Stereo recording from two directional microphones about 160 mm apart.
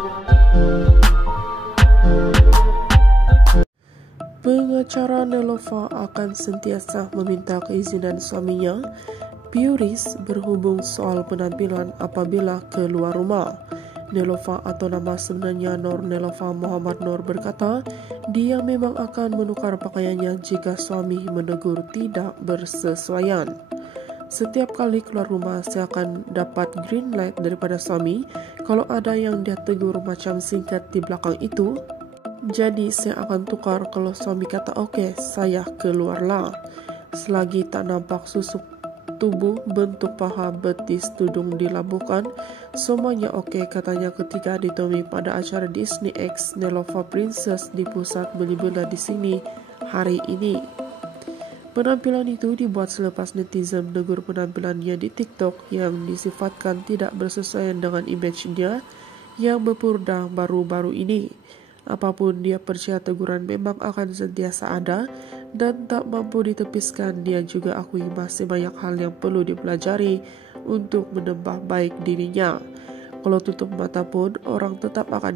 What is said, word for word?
Pengacara Nelofa akan sentiasa meminta keizinan suaminya, Puris, berhubung soal penampilan apabila keluar rumah. Nelofa atau nama sebenarnya Nur Nelofa Muhammad Nur berkata, dia memang akan menukar pakaiannya jika suami menegur tidak bersesuaian. Setiap kali keluar rumah, saya akan dapat green light daripada suami kalau ada yang dia tegur macam singkat di belakang itu. Jadi saya akan tukar kalau suami kata okey, saya keluarlah. Selagi tak nampak susuk tubuh, bentuk paha, betis, tudung dilabuhkan, semuanya okey, katanya ketika ditemui pada acara Disney X Nelofa Princess di pusat beli benda di sini hari ini. Penampilan itu dibuat selepas netizen menegur penampilannya di TikTok yang disifatkan tidak bersesuaian dengan imej-nya yang berpurdah baru-baru ini. Apapun dia percaya, teguran memang akan sentiasa ada dan tak mampu ditepiskan. Dia juga akui masih banyak hal yang perlu dipelajari untuk menambah baik dirinya. Kalau tutup mata pun, orang tetap akan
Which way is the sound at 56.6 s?
35° right (ahead or behind).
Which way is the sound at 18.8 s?
35° right (ahead or behind).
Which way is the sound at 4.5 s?
40° right (ahead or behind).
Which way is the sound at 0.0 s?
Centre (ahead or behind).